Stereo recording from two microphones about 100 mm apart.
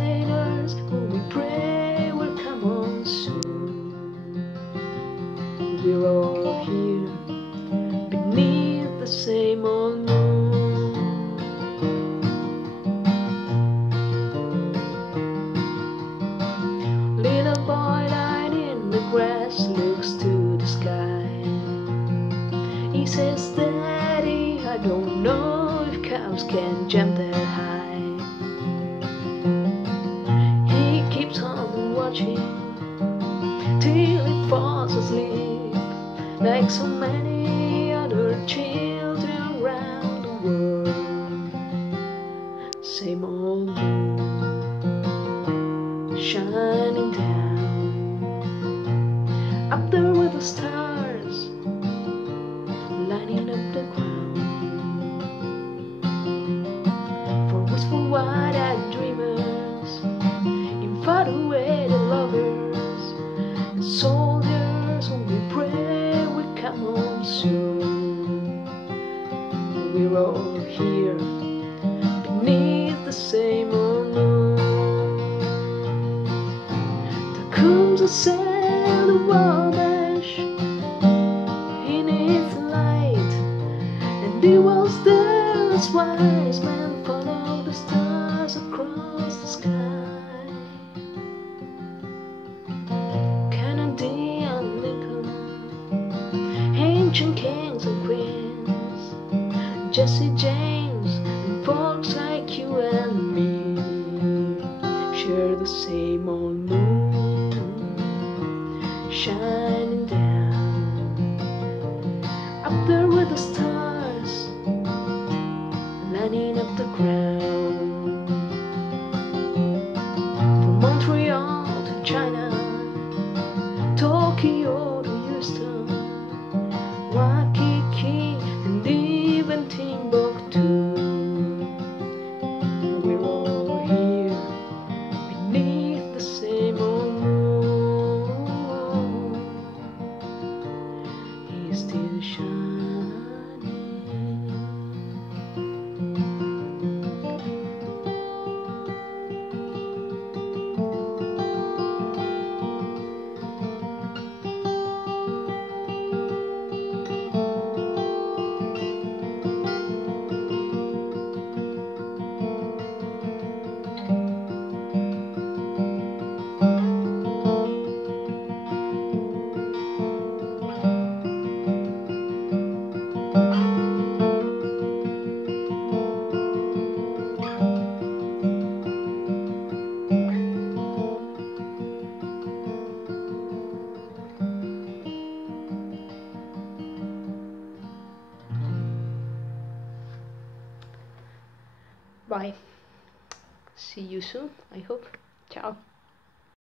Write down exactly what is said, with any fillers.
who we pray will come on soon. We're all here beneath the same old moon. Little boy lying in the grass looks to the sky. He says, Daddy, I don't know if cows can jump that high. He keeps on watching till he falls asleep, like so many other children around the world. Same old moon shining down, up there with the stars lining up the ground. For wistful wide-eyed dreamers, infatuated lovers, and soldiers whom we pray will come home soon. We're all here beneath the same old moon. There comes a sail of Wabash in its light, and he was there as wise men follow the stars across the sky. Kennedy and Lincoln, ancient kings and queens, Jesse James and folks like you and me, share the same old moon shining down, up there with the stars lining up the ground. From Montreal to China, Tokyo to Houston, Waikiki and even Timbuktu, we're all here beneath the same old moon. He's still shining. Bye. See you soon, I hope. Ciao.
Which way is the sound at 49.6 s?
Centre (ahead or behind).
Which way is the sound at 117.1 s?
5° right (ahead or behind).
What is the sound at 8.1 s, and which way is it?
Music, centre (ahead or behind).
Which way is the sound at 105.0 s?
5° right (ahead or behind).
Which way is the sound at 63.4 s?
Centre (ahead or behind).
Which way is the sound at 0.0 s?
Centre (ahead or behind).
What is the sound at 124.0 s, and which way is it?
Music, centre (ahead or behind).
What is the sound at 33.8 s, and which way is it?
Music, 5° right (ahead or behind).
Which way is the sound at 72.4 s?
Centre (ahead or behind).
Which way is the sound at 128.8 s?
Centre (ahead or behind).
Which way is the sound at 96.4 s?
5° right (ahead or behind).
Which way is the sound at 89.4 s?
5° right (ahead or behind).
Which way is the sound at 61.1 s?
5° right (ahead or behind).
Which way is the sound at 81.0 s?
60° right (ahead or behind).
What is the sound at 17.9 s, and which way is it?
Music, centre (ahead or behind).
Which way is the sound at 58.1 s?
5° right (ahead or behind).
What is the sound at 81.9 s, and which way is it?
Music, centre (ahead or behind).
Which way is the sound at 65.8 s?
Centre (ahead or behind).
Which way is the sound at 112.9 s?
5° right (ahead or behind).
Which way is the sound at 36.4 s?
Centre (ahead or behind).